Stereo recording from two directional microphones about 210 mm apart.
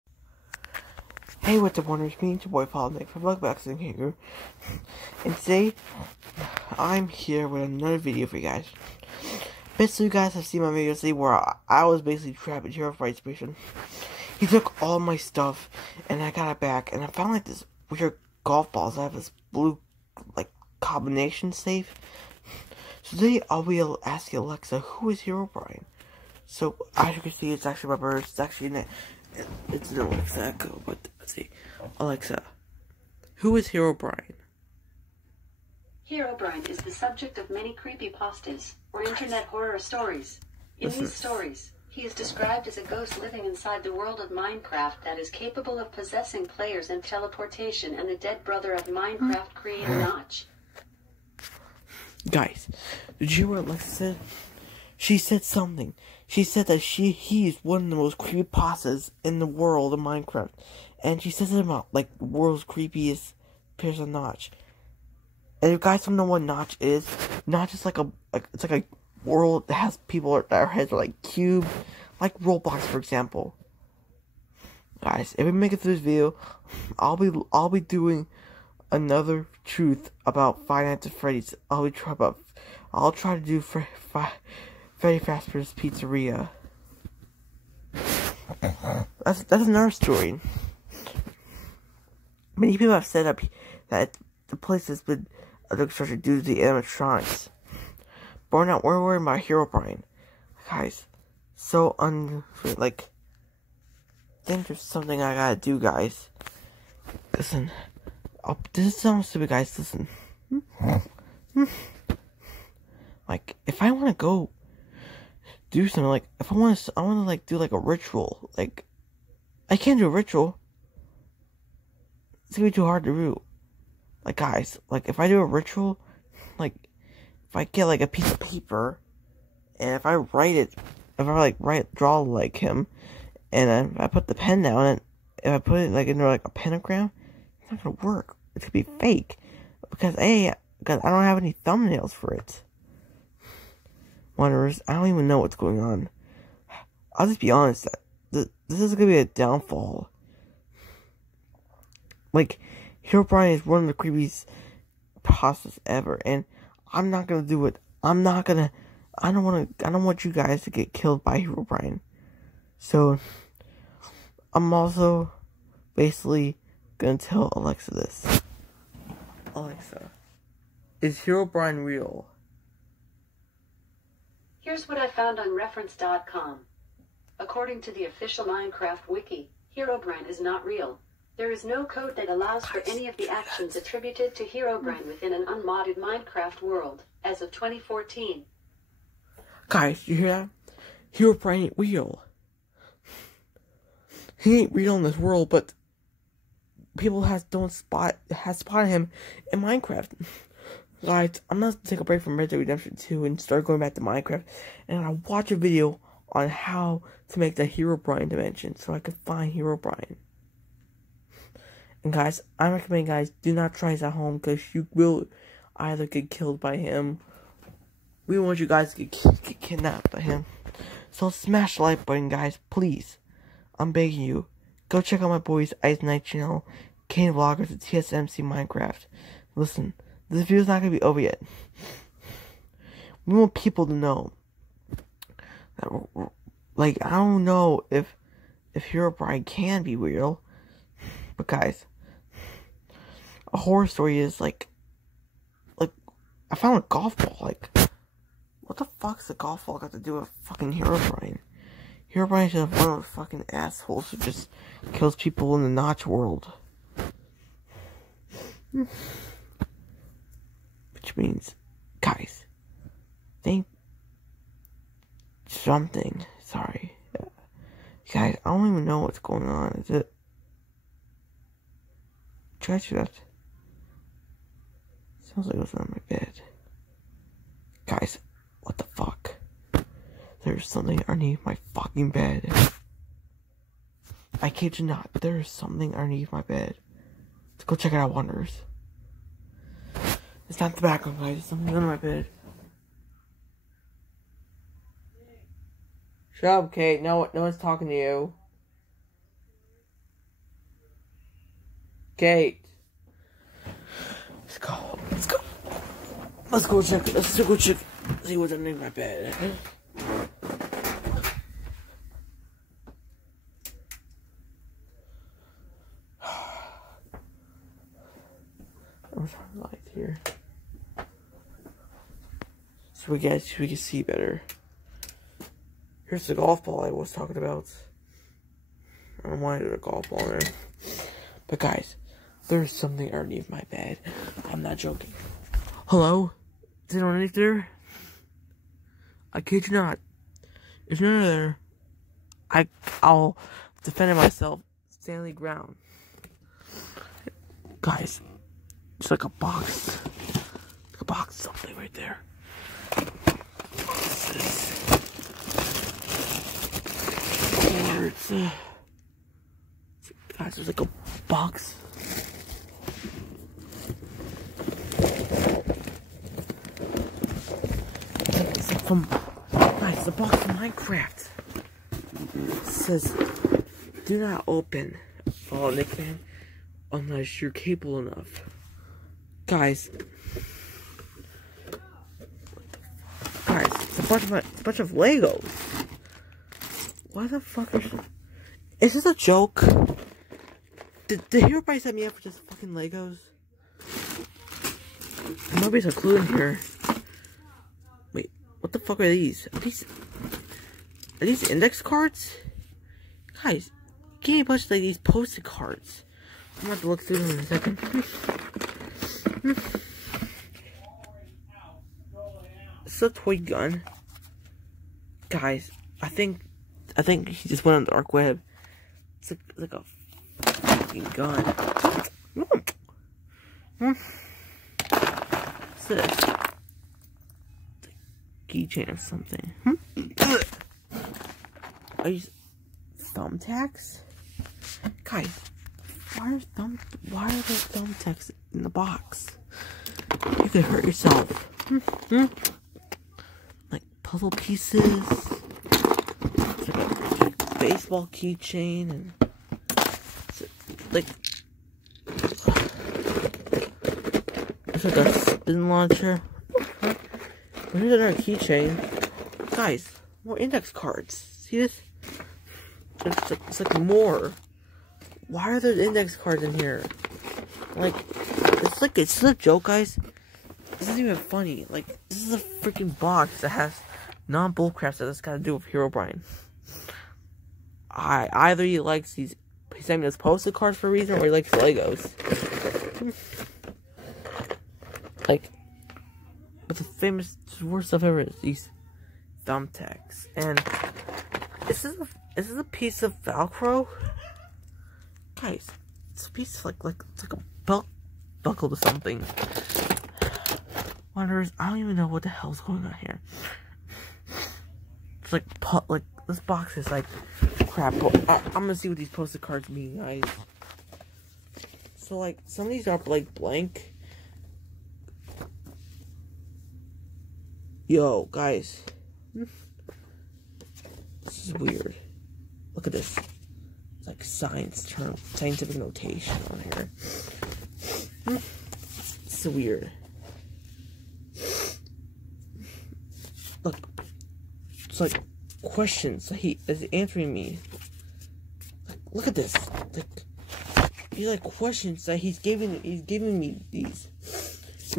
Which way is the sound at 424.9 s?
10° left (ahead or behind).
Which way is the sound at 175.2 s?
5° left (ahead or behind).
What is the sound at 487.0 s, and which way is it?
Speech, 5° left (ahead or behind).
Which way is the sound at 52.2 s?
35° left (ahead or behind).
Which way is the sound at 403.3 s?
25° left (ahead or behind).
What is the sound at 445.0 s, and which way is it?
Crumpling, 20° right (ahead or behind).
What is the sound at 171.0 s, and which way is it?
Speech, 10° left (ahead or behind).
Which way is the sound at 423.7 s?
10° left (ahead or behind).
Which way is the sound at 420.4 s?
5° right (ahead or behind).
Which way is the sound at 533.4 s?
25° left (ahead or behind).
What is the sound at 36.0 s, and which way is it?
Speech, 20° left (ahead or behind).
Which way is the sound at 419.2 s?
10° left (ahead or behind).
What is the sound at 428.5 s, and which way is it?
Speech, 5° left (ahead or behind).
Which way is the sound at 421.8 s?
10° left (ahead or behind).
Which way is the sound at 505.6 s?
20° right (ahead or behind).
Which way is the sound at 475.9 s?
10° left (ahead or behind).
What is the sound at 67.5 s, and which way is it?
Speech, centre (ahead or behind).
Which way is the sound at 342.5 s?
45° left (ahead or behind).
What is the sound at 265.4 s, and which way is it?
Whispering, 10° left (ahead or behind).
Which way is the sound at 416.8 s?
30° left (ahead or behind).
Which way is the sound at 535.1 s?
35° left (ahead or behind).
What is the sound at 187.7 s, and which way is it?
Speech, 5° left (ahead or behind).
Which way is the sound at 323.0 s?
20° left (ahead or behind).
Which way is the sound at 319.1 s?
25° left (ahead or behind).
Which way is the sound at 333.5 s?
35° left (ahead or behind).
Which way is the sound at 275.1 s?
5° left (ahead or behind).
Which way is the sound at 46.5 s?
15° left (ahead or behind).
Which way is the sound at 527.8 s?
35° left (ahead or behind).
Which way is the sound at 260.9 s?
10° left (ahead or behind).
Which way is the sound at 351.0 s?
Centre (ahead or behind).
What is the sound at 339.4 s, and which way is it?
Speech, 10° left (ahead or behind).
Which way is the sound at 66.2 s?
20° left (ahead or behind).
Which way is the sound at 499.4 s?
35° right (ahead or behind).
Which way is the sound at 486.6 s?
20° left (ahead or behind).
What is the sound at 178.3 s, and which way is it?
Speech, 10° left (ahead or behind).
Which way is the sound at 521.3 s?
30° left (ahead or behind).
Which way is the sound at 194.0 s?
30° left (ahead or behind).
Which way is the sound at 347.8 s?
15° left (ahead or behind).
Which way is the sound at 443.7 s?
40° left (ahead or behind).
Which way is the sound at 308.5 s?
45° left (ahead or behind).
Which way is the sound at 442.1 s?
35° left (ahead or behind).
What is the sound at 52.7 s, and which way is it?
Speech, 45° left (ahead or behind).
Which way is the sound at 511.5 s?
25° left (ahead or behind).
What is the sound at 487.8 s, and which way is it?
Speech, 25° left (ahead or behind).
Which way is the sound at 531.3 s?
30° left (ahead or behind).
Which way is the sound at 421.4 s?
20° left (ahead or behind).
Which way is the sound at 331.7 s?
25° left (ahead or behind).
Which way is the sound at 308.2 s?
30° left (ahead or behind).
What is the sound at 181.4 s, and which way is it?
Speech, centre (ahead or behind).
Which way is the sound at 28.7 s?
25° right (ahead or behind).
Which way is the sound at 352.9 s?
10° left (ahead or behind).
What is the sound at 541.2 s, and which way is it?
Speech, 30° left (ahead or behind).